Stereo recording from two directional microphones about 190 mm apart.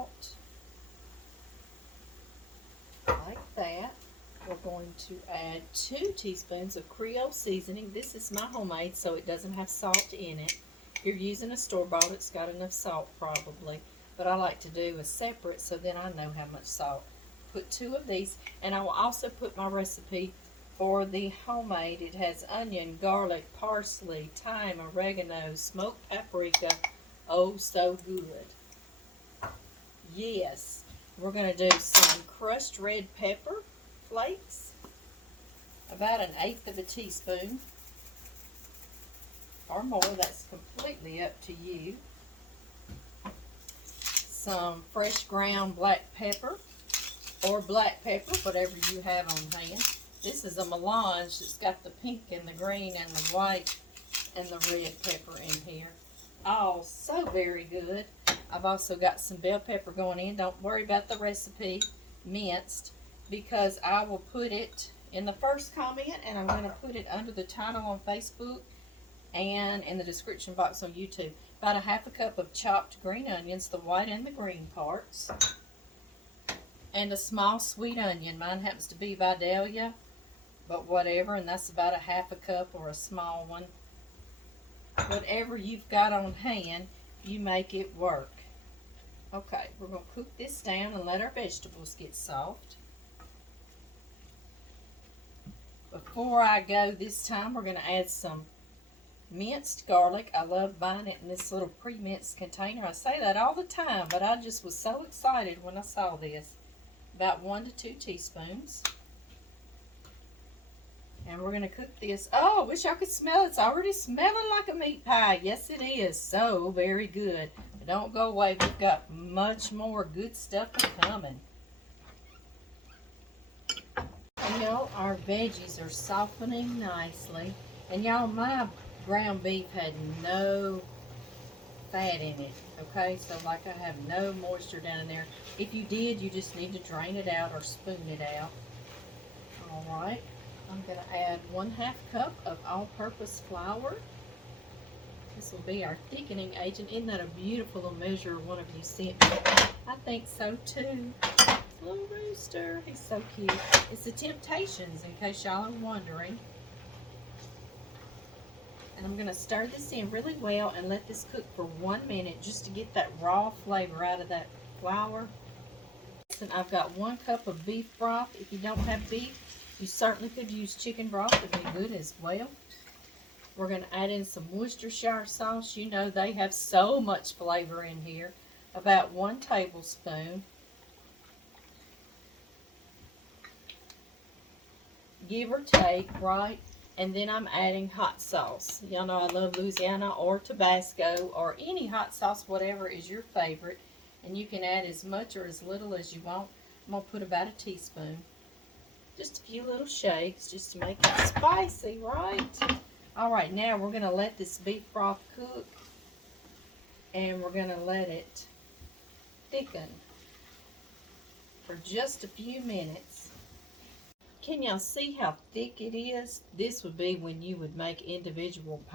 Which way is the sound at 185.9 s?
20° left (ahead or behind).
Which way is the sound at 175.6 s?
25° left (ahead or behind).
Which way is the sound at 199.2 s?
35° left (ahead or behind).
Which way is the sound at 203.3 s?
30° left (ahead or behind).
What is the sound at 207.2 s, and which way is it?
Speech, 40° left (ahead or behind).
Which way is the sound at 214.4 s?
35° left (ahead or behind).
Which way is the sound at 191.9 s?
25° left (ahead or behind).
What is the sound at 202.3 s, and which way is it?
Speech, 10° right (ahead or behind).